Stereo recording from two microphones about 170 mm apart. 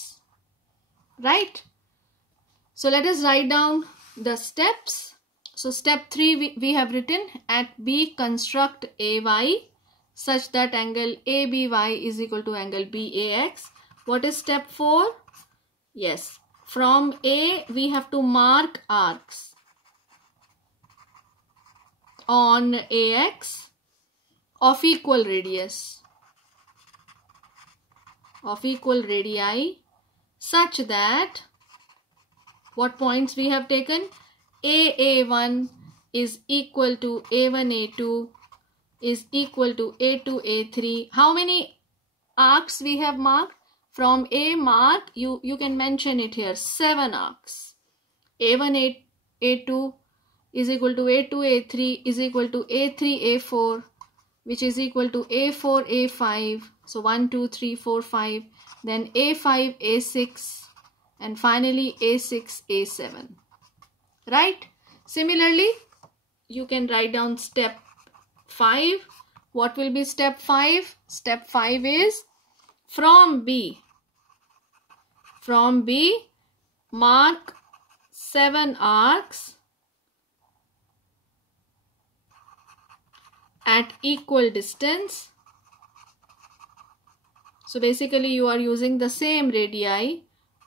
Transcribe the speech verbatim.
right? So let us write down the steps. So step three, we, we have written at B construct A Y such that angle A B Y is equal to angle B A X. What is step four? Yes, from A we have to mark arcs on A X of equal radius, of equal radii, such that what points we have taken? A A one is equal to A one A two is equal to A two A three. How many arcs we have marked? From A mark, you, you can mention it here, seven arcs. A one A, A two is equal to A two A three is equal to A three A four, which is equal to A four A five. So one, two, three, four, five. Then A five A six and finally A six A seven. Right? Similarly, you can write down step five. What will be step five? Step five is from B. From B, mark seven arcs at equal distance. So basically you are using the same radii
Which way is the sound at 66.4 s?
30° left (ahead or behind).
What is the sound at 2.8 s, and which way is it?
A woman's voice, 20° left (ahead or behind).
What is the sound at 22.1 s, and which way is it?
Speech, 30° left (ahead or behind).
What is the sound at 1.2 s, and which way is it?
Speech, 15° left (ahead or behind).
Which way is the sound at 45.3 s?
30° left (ahead or behind).